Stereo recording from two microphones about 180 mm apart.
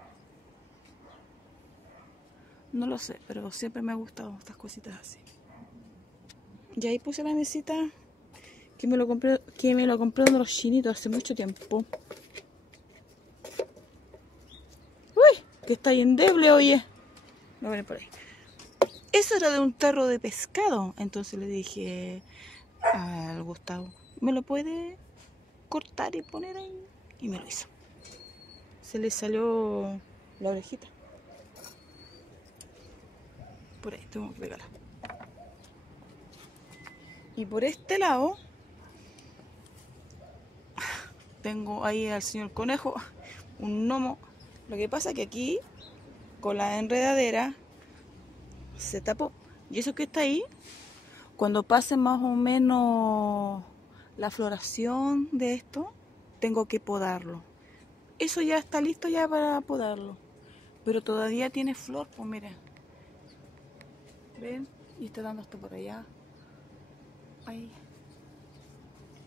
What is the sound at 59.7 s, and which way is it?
A woman's voice, 30° left (ahead or behind).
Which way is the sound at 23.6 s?
Centre (ahead or behind).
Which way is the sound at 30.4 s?
25° right (ahead or behind).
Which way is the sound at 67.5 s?
10° right (ahead or behind).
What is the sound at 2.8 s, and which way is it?
Speech, 10° left (ahead or behind).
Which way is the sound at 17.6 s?
10° left (ahead or behind).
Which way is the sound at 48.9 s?
15° left (ahead or behind).